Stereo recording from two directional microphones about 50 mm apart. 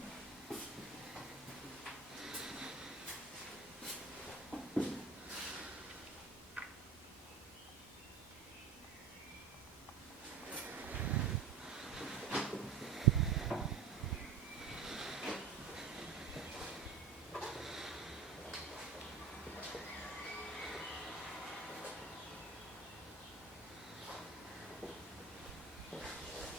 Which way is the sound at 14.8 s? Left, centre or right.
Centre.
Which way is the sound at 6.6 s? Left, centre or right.
Right.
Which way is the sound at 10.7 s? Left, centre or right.
Right.